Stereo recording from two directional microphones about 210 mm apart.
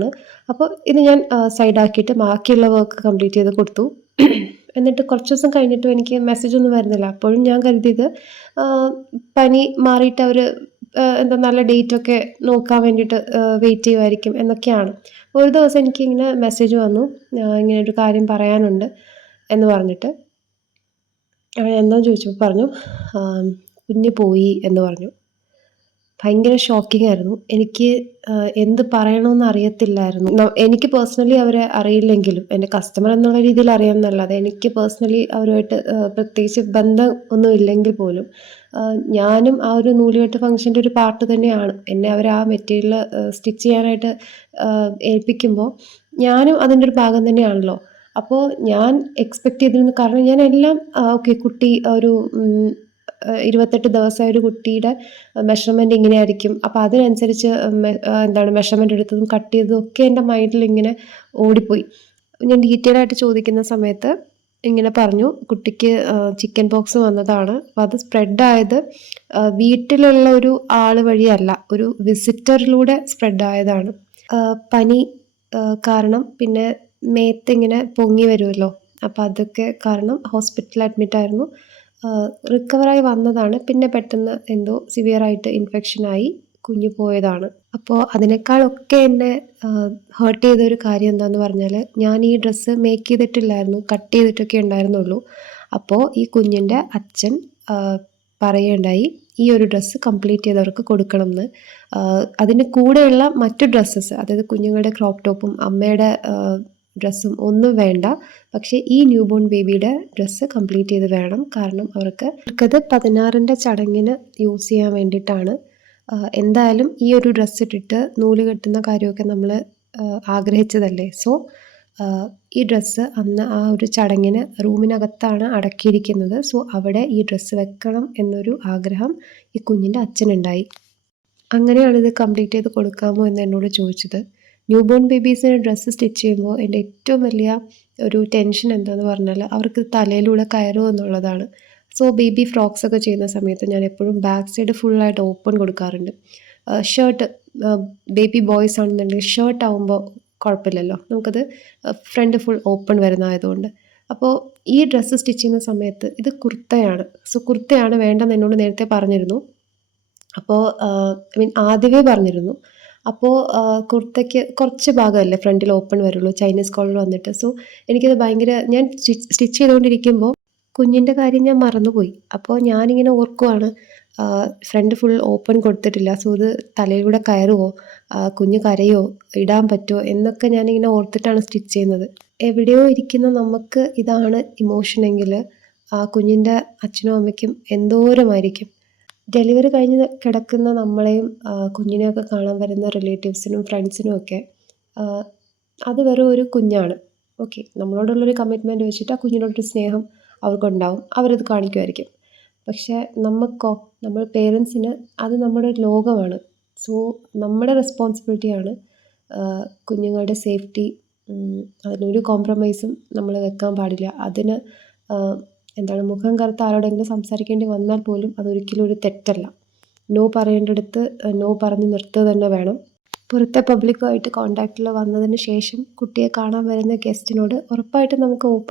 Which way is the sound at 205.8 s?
25° right (ahead or behind).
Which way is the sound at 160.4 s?
35° right (ahead or behind).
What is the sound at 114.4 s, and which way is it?
A woman's voice, 40° right (ahead or behind).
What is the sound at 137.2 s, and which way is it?
Speech, 40° right (ahead or behind).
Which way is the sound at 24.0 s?
30° right (ahead or behind).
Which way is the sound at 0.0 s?
30° right (ahead or behind).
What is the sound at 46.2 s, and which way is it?
A woman's voice, 35° right (ahead or behind).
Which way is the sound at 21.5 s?
30° right (ahead or behind).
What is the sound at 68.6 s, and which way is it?
Speech, 40° right (ahead or behind).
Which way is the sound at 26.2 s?
35° right (ahead or behind).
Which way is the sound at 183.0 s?
40° right (ahead or behind).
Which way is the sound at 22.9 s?
30° right (ahead or behind).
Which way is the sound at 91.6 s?
40° right (ahead or behind).